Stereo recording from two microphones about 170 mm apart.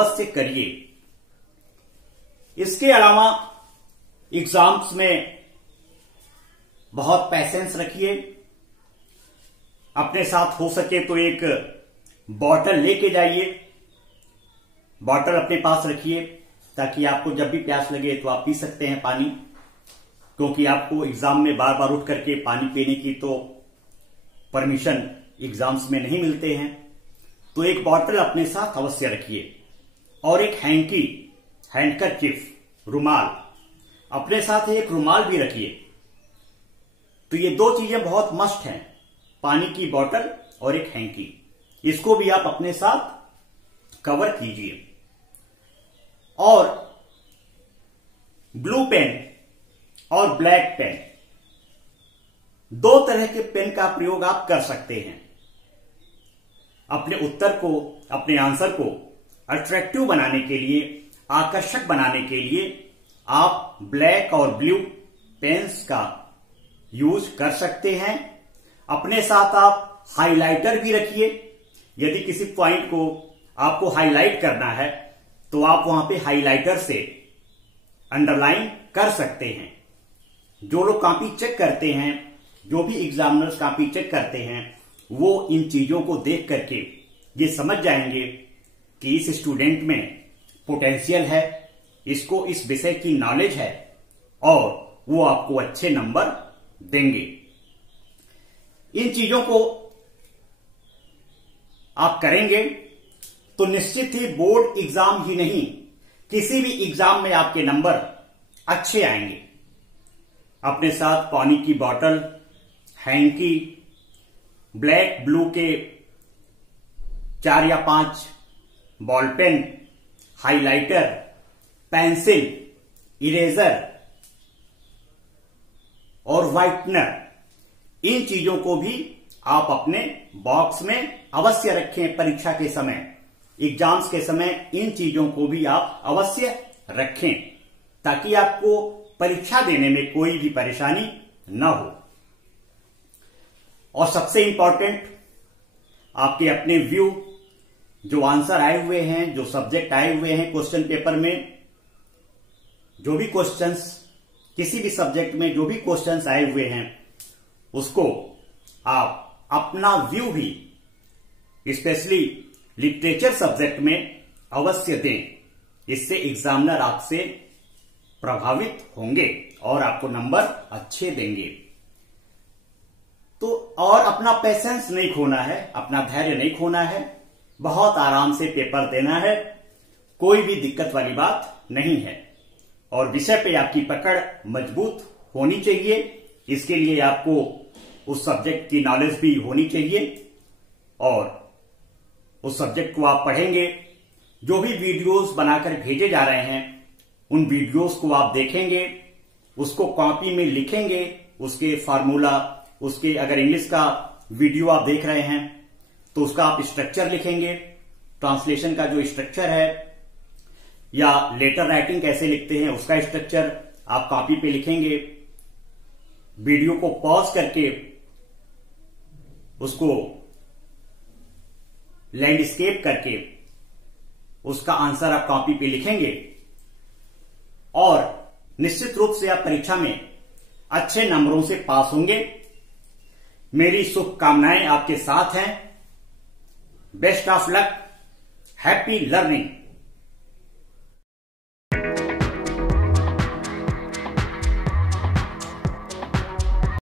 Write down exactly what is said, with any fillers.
से करिए। इसके अलावा एग्जाम्स में बहुत पैसेंस रखिए। अपने साथ हो सके तो एक बॉटल लेके जाइए, बॉटल अपने पास रखिए ताकि आपको जब भी प्यास लगे तो आप पी सकते हैं पानी, क्योंकि आपको एग्जाम में बार बार उठ करके पानी पीने की तो परमिशन एग्जाम्स में नहीं मिलते हैं। तो एक बॉटल अपने साथ अवश्य रखिए और एक हैंकी, हैंडकरचिफ, रुमाल अपने साथ एक रुमाल भी रखिए। तो ये दो चीजें बहुत मस्ट हैं, पानी की बोतल और एक हैंकी। इसको भी आप अपने साथ कवर कीजिए। और ब्लू पेन और ब्लैक पेन, दो तरह के पेन का प्रयोग आप कर सकते हैं। अपने उत्तर को, अपने आंसर को अट्रैक्टिव बनाने के लिए, आकर्षक बनाने के लिए आप ब्लैक और ब्लू पेन्स का यूज कर सकते हैं। अपने साथ आप हाइलाइटर भी रखिए। यदि किसी पॉइंट को आपको हाईलाइट करना है तो आप वहां पे हाइलाइटर से अंडरलाइन कर सकते हैं। जो लोग कॉपी चेक करते हैं, जो भी एग्जामिनर्स कॉपी चेक करते हैं, वो इन चीजों को देख करके ये समझ जाएंगे कि इस स्टूडेंट में पोटेंशियल है, इसको इस विषय की नॉलेज है और वो आपको अच्छे नंबर देंगे। इन चीजों को आप करेंगे तो निश्चित ही बोर्ड एग्जाम ही नहीं, किसी भी एग्जाम में आपके नंबर अच्छे आएंगे। अपने साथ पानी की बोतल, हैंकी, ब्लैक ब्लू के चार या पांच ball pen, highlighter, pencil, eraser और व्हाइटनर, इन चीजों को भी आप अपने बॉक्स में अवश्य रखें। परीक्षा के समय, एग्जाम्स के समय इन चीजों को भी आप अवश्य रखें ताकि आपको परीक्षा देने में कोई भी परेशानी न हो। और सबसे इंपॉर्टेंट, आपके अपने व्यू, जो आंसर आए हुए हैं, जो सब्जेक्ट आए हुए हैं क्वेश्चन पेपर में, जो भी क्वेश्चंस, किसी भी सब्जेक्ट में जो भी क्वेश्चंस आए हुए हैं, उसको आप अपना व्यू भी स्पेशली लिटरेचर सब्जेक्ट में अवश्य दें। इससे एग्जामिनर आपसे प्रभावित होंगे और आपको नंबर अच्छे देंगे। तो और अपना पेशेंस नहीं खोना है, अपना धैर्य नहीं खोना है, बहुत आराम से पेपर देना है, कोई भी दिक्कत वाली बात नहीं है। और विषय पे आपकी पकड़ मजबूत होनी चाहिए। इसके लिए आपको उस सब्जेक्ट की नॉलेज भी होनी चाहिए और उस सब्जेक्ट को आप पढ़ेंगे। जो भी वीडियोस बनाकर भेजे जा रहे हैं उन वीडियोस को आप देखेंगे, उसको कॉपी में लिखेंगे, उसके फार्मूला, उसके अगर इंग्लिश का वीडियो आप देख रहे हैं तो उसका आप स्ट्रक्चर लिखेंगे, ट्रांसलेशन का जो स्ट्रक्चर है या लेटर राइटिंग कैसे लिखते हैं उसका स्ट्रक्चर आप कॉपी पे लिखेंगे। वीडियो को पॉज करके उसको लैंडस्केप करके उसका आंसर आप कॉपी पे लिखेंगे और निश्चित रूप से आप परीक्षा में अच्छे नंबरों से पास होंगे। मेरी शुभकामनाएं आपके साथ हैं। Best of luck, happy learning.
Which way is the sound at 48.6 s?
15° right (ahead or behind).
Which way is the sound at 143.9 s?
25° right (ahead or behind).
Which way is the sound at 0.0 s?
20° right (ahead or behind).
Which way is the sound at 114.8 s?
20° right (ahead or behind).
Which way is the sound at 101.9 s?
20° right (ahead or behind).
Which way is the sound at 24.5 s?
20° right (ahead or behind).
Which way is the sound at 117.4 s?
20° right (ahead or behind).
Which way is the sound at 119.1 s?
20° right (ahead or behind).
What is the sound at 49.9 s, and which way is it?
A man's voice, 25° right (ahead or behind).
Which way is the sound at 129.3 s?
20° right (ahead or behind).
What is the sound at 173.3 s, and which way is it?
A man's voice, 20° right (ahead or behind).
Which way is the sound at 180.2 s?
25° right (ahead or behind).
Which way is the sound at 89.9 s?
20° right (ahead or behind).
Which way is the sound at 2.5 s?
15° right (ahead or behind).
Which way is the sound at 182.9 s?
25° right (ahead or behind).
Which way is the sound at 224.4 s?
20° right (ahead or behind).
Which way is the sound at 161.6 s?
15° right (ahead or behind).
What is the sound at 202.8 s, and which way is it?
A man's voice, 20° right (ahead or behind).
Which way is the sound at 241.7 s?
Centre (ahead or behind).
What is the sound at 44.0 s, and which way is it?
A man's voice, 20° right (ahead or behind).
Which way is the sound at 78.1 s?
15° right (ahead or behind).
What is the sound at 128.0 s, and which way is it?
A man's voice, 20° right (ahead or behind).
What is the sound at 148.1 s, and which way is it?
A man's voice, 20° right (ahead or behind).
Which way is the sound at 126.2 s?
20° right (ahead or behind).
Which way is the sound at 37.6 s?
15° right (ahead or behind).